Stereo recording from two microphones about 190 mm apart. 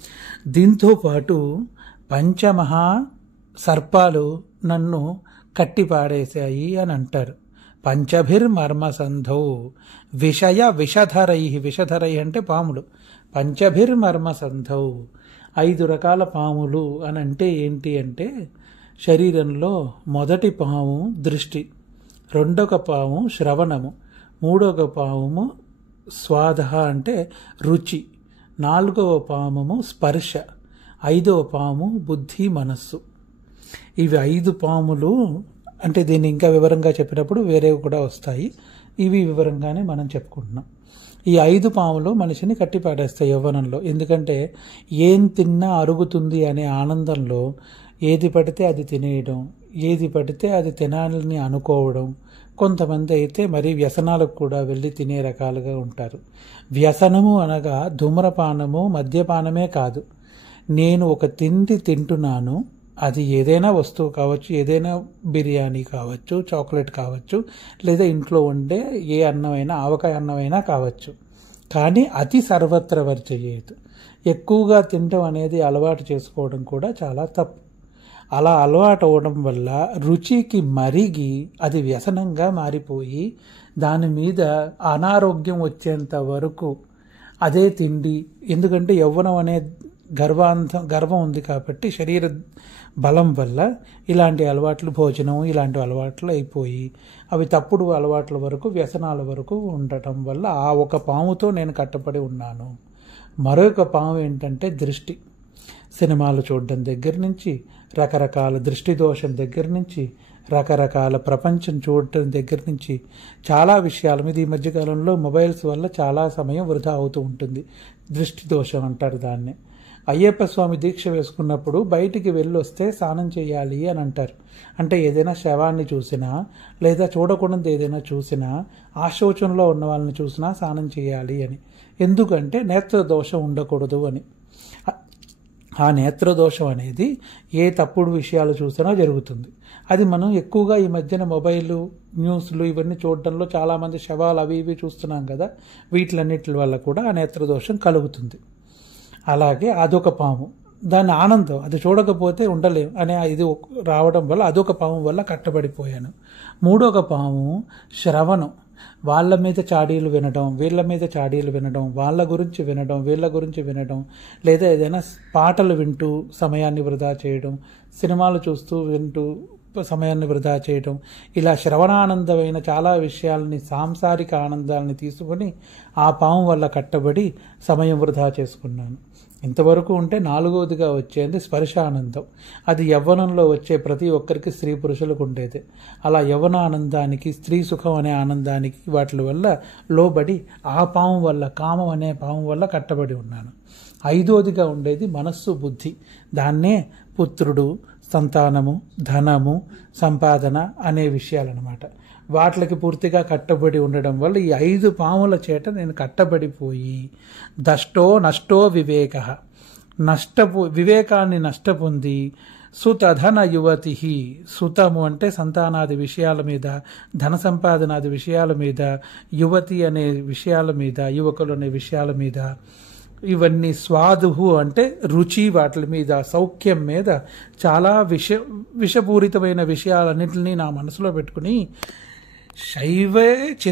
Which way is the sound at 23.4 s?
40° right (ahead or behind).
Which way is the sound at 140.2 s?
35° right (ahead or behind).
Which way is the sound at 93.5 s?
40° right (ahead or behind).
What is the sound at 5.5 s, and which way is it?
A man's voice, 25° right (ahead or behind).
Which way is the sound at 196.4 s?
45° right (ahead or behind).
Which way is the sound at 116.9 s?
35° right (ahead or behind).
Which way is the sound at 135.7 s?
45° right (ahead or behind).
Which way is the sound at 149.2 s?
40° right (ahead or behind).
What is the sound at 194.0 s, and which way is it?
Speech, 30° right (ahead or behind).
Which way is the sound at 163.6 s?
35° right (ahead or behind).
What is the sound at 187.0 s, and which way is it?
Speech, 35° right (ahead or behind).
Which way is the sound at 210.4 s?
45° right (ahead or behind).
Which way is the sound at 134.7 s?
40° right (ahead or behind).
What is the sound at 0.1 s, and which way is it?
Speech, 50° right (ahead or behind).